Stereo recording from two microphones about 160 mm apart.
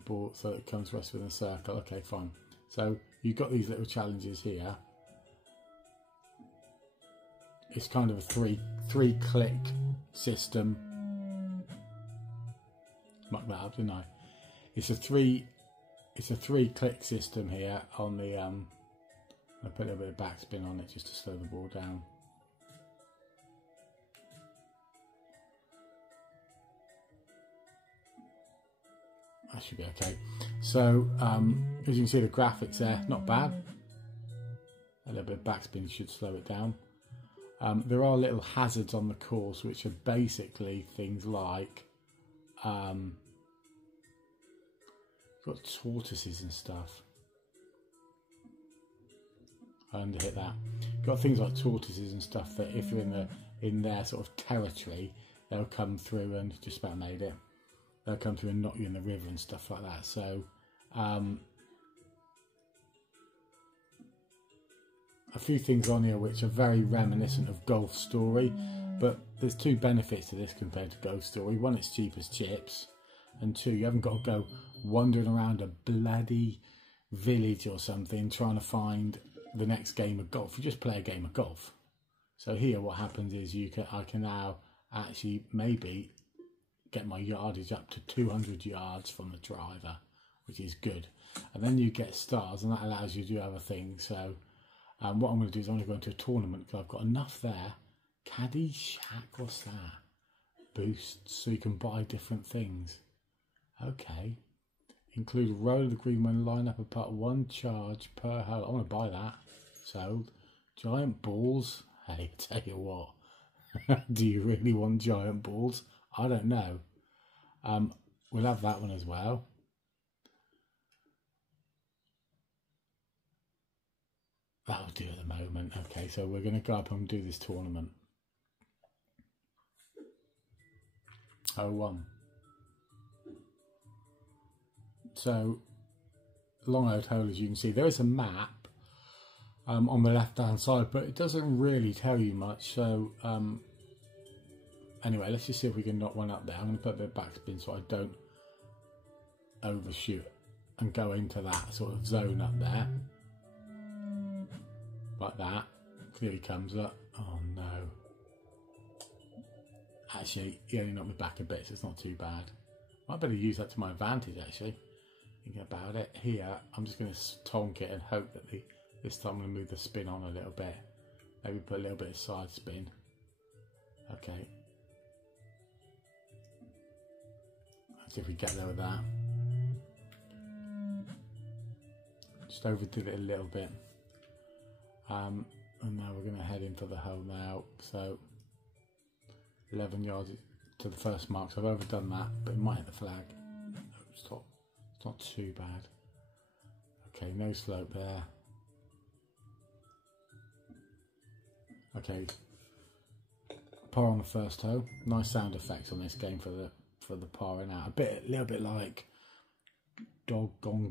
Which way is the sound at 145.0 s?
35° left (ahead or behind).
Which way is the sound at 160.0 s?
35° left (ahead or behind).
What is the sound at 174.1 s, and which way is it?
Speech, 35° left (ahead or behind).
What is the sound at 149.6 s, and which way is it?
Speech, 35° left (ahead or behind).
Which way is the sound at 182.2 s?
35° left (ahead or behind).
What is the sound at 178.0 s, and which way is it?
Speech, 30° left (ahead or behind).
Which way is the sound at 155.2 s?
35° left (ahead or behind).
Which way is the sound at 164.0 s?
35° left (ahead or behind).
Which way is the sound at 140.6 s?
30° left (ahead or behind).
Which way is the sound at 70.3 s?
35° left (ahead or behind).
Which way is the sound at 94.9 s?
40° left (ahead or behind).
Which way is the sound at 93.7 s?
40° left (ahead or behind).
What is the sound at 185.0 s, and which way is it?
Speech, 35° left (ahead or behind).